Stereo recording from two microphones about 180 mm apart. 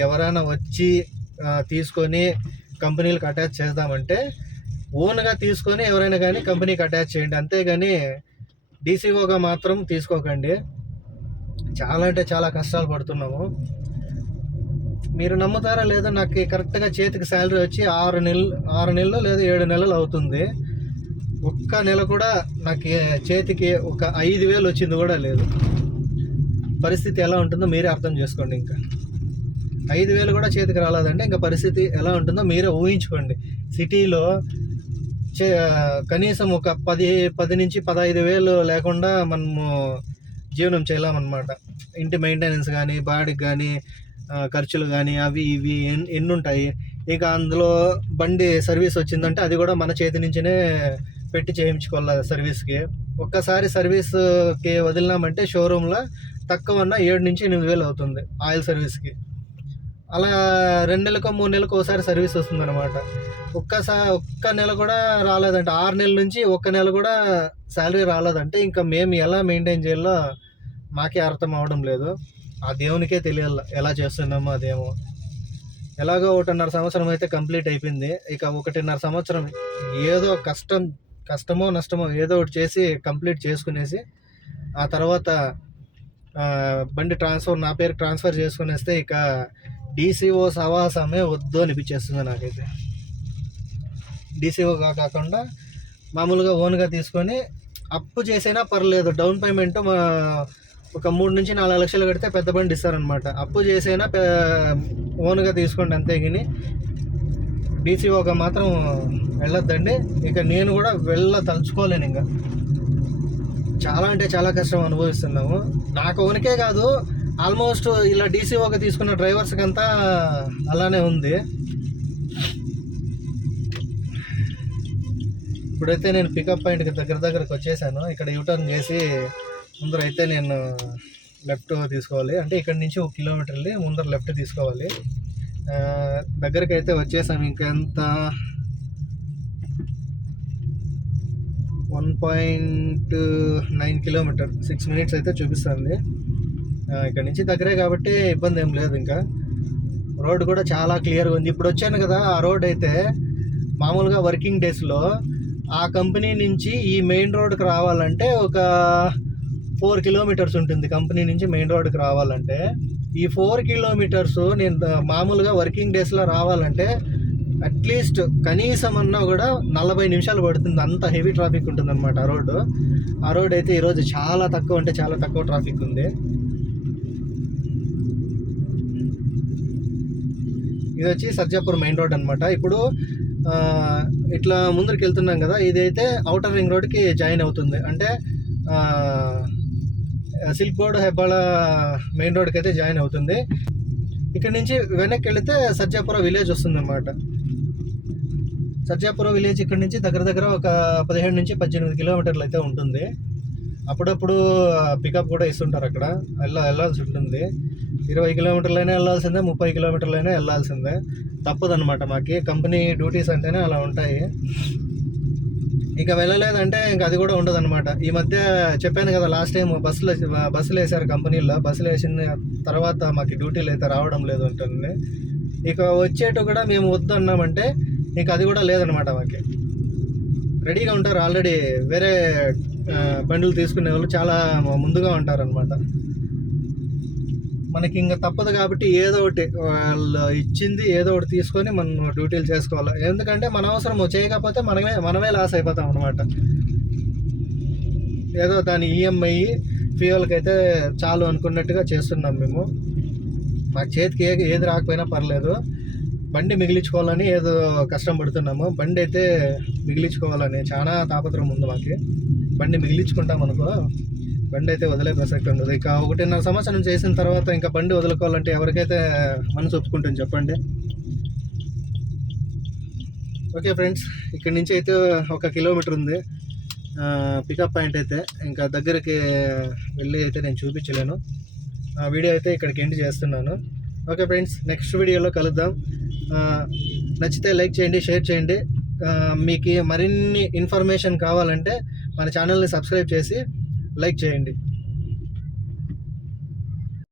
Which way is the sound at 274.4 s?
25° left (ahead or behind).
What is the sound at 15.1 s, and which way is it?
Speech, 25° left (ahead or behind).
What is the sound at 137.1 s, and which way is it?
Speech, 30° left (ahead or behind).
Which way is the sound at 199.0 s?
35° left (ahead or behind).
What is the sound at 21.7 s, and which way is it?
Speech, 30° left (ahead or behind).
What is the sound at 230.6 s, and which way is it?
Speech, 30° left (ahead or behind).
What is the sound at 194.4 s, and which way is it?
Speech, 30° left (ahead or behind).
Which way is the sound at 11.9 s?
30° left (ahead or behind).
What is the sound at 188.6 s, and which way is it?
Speech, 30° left (ahead or behind).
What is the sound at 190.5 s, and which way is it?
Speech, 30° left (ahead or behind).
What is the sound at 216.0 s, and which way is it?
A man's voice, 35° left (ahead or behind).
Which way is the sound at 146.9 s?
30° left (ahead or behind).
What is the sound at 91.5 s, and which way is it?
Speech, 30° left (ahead or behind).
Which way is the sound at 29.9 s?
30° left (ahead or behind).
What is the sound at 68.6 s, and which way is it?
Speech, 30° left (ahead or behind).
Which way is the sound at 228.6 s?
30° left (ahead or behind).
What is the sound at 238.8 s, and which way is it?
Speech, 25° left (ahead or behind).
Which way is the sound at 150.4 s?
35° left (ahead or behind).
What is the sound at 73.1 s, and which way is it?
Speech, 30° left (ahead or behind).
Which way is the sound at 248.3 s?
25° left (ahead or behind).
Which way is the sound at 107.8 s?
30° left (ahead or behind).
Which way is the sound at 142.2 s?
35° left (ahead or behind).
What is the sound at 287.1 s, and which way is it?
Speech, 25° left (ahead or behind).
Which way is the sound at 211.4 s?
30° left (ahead or behind).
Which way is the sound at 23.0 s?
30° left (ahead or behind).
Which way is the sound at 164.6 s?
30° left (ahead or behind).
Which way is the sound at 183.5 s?
30° left (ahead or behind).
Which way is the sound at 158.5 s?
30° left (ahead or behind).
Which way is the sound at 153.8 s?
35° left (ahead or behind).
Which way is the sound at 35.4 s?
30° left (ahead or behind).